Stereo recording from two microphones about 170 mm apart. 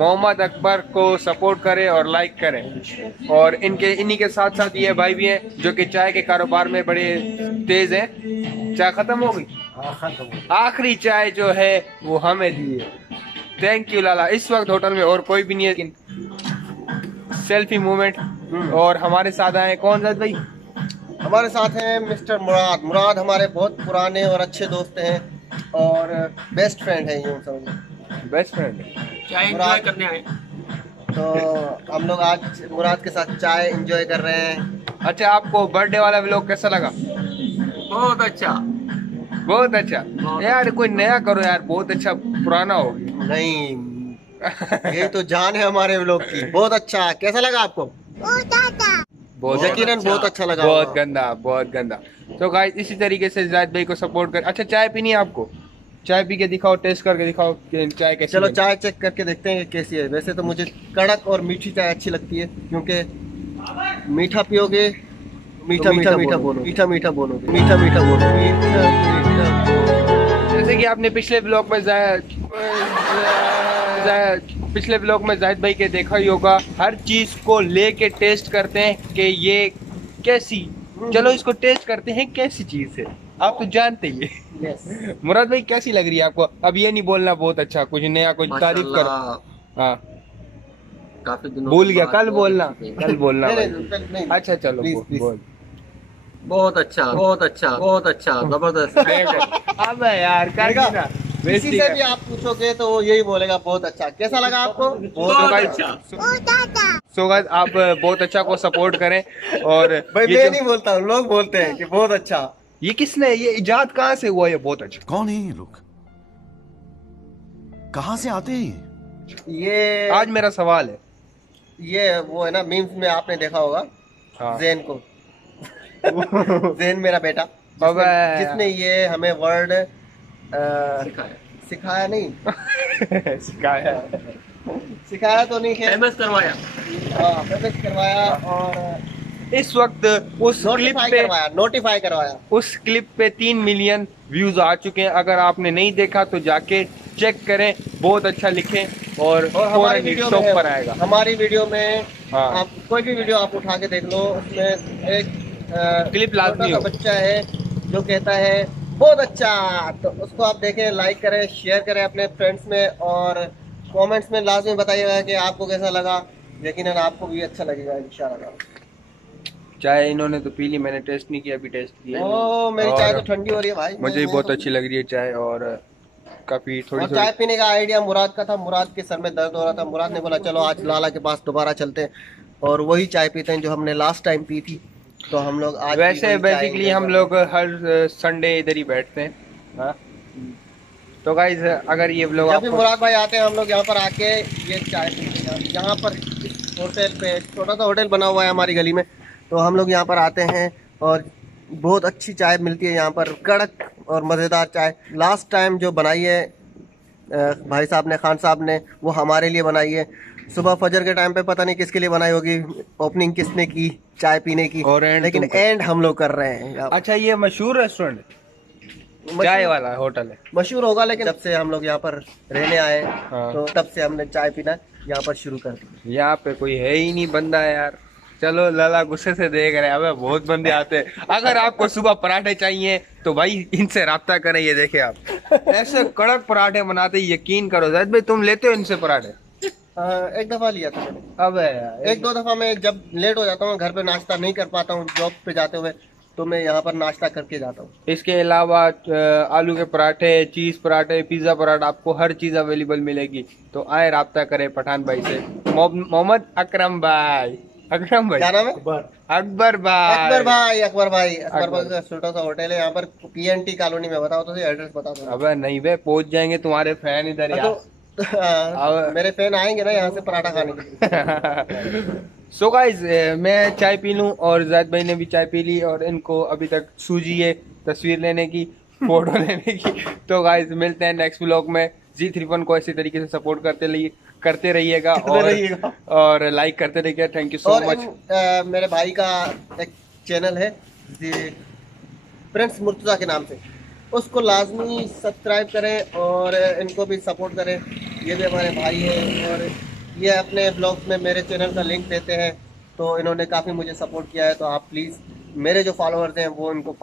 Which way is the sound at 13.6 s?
5° right (ahead or behind).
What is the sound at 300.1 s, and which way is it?
A man's voice, 5° left (ahead or behind).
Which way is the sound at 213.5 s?
5° left (ahead or behind).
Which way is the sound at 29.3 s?
30° left (ahead or behind).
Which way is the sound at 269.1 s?
5° left (ahead or behind).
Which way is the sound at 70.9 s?
5° right (ahead or behind).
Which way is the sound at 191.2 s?
5° right (ahead or behind).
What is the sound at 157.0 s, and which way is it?
Speech, 5° left (ahead or behind).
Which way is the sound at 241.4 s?
5° right (ahead or behind).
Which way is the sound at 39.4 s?
5° right (ahead or behind).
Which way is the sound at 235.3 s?
30° left (ahead or behind).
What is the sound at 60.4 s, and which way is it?
A child's voice, 25° left (ahead or behind).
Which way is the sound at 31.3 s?
15° right (ahead or behind).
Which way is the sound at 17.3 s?
10° right (ahead or behind).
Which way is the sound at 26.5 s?
Centre (ahead or behind).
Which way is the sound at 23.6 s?
Centre (ahead or behind).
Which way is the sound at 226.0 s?
10° right (ahead or behind).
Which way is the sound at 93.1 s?
15° right (ahead or behind).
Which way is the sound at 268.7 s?
10° right (ahead or behind).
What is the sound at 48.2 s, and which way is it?
A child's voice, 20° left (ahead or behind).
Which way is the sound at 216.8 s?
25° right (ahead or behind).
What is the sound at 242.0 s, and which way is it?
A man's voice, 10° left (ahead or behind).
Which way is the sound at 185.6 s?
20° left (ahead or behind).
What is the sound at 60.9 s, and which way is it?
Speech, 5° left (ahead or behind).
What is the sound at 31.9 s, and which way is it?
Speech, centre (ahead or behind).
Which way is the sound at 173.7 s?
20° left (ahead or behind).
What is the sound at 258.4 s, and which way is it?
A man's voice, 5° left (ahead or behind).